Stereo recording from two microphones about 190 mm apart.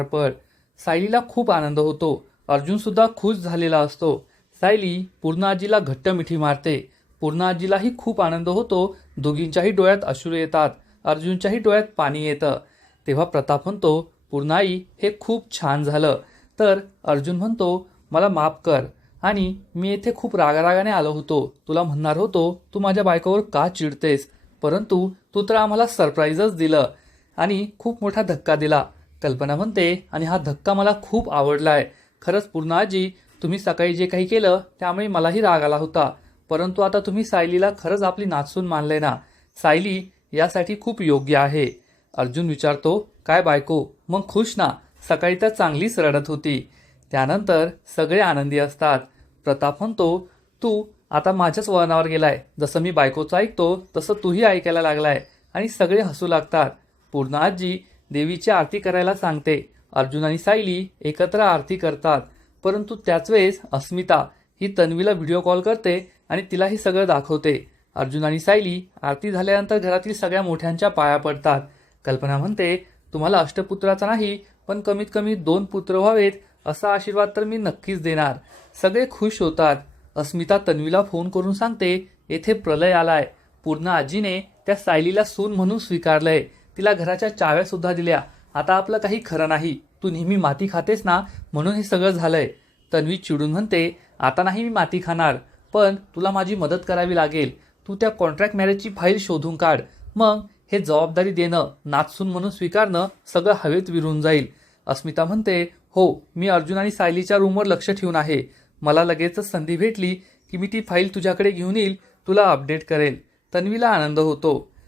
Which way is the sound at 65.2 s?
5° left (ahead or behind).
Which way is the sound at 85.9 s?
20° right (ahead or behind).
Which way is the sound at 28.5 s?
20° right (ahead or behind).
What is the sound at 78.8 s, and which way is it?
Speech, 20° right (ahead or behind).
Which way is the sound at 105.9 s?
Centre (ahead or behind).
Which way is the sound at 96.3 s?
15° right (ahead or behind).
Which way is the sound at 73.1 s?
5° left (ahead or behind).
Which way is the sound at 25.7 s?
20° right (ahead or behind).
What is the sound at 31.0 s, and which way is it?
Speech, 5° right (ahead or behind).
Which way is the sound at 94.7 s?
15° right (ahead or behind).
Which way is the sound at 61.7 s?
5° left (ahead or behind).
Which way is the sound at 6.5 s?
Centre (ahead or behind).